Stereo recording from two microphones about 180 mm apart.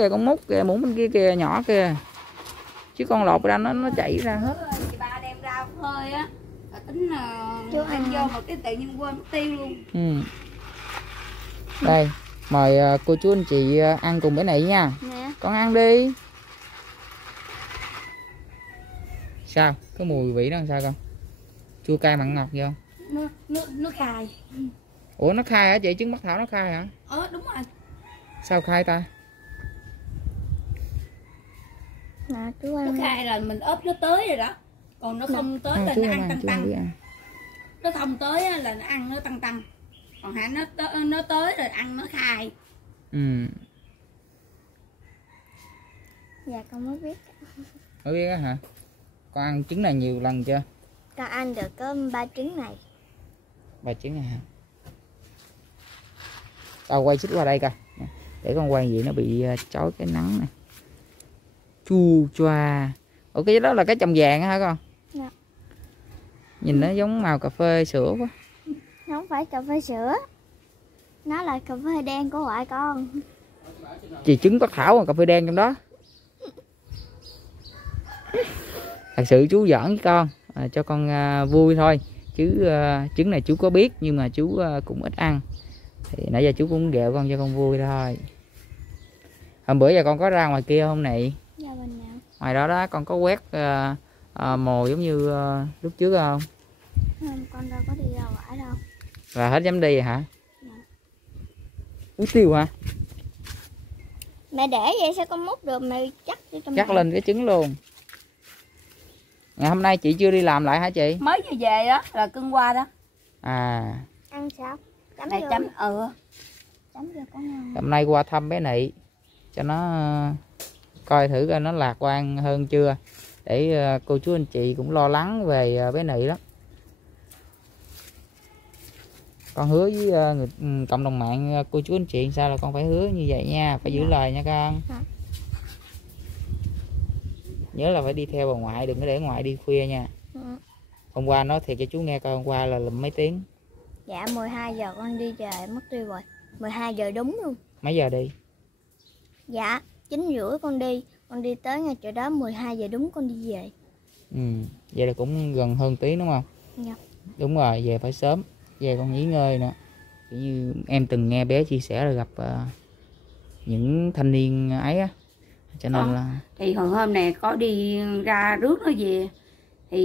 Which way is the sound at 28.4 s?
65° right (ahead or behind).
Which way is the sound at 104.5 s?
35° right (ahead or behind).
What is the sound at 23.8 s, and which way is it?
A woman's voice, 50° left (ahead or behind).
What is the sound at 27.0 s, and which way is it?
A woman's voice, 40° left (ahead or behind).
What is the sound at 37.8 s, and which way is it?
A woman's voice, 35° left (ahead or behind).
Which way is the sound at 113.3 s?
10° left (ahead or behind).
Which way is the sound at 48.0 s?
70° right (ahead or behind).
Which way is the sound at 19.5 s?
65° right (ahead or behind).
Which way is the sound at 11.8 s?
20° right (ahead or behind).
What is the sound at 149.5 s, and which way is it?
A woman's voice, centre (ahead or behind).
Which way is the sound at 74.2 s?
5° right (ahead or behind).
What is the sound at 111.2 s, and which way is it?
Speech, 5° right (ahead or behind).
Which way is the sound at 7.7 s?
20° right (ahead or behind).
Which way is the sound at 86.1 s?
5° right (ahead or behind).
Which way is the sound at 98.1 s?
Centre (ahead or behind).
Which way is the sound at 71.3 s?
Centre (ahead or behind).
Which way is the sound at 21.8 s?
60° right (ahead or behind).